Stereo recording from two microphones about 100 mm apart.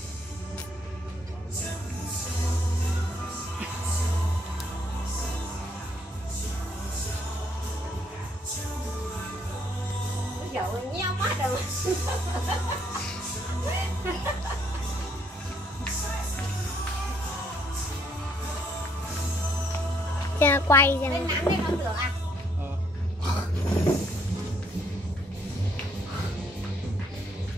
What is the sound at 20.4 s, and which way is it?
A child's voice, 20° left (ahead or behind).